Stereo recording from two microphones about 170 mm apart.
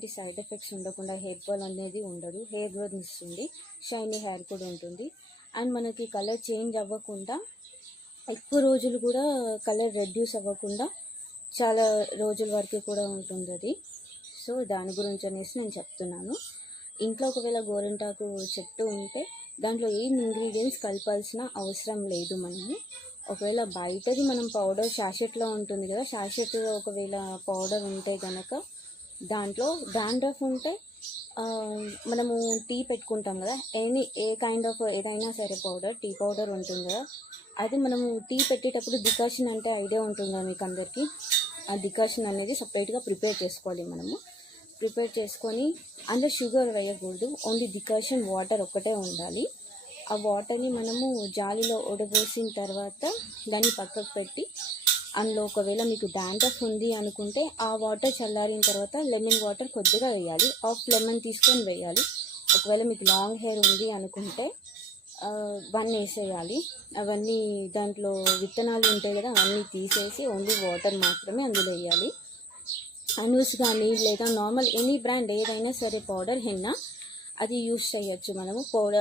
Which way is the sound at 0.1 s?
25° left (ahead or behind).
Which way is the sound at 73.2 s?
25° left (ahead or behind).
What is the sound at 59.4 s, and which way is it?
Dishes, 25° left (ahead or behind).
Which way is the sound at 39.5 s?
25° left (ahead or behind).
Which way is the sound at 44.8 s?
25° left (ahead or behind).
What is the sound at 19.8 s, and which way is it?
Speech, 25° left (ahead or behind).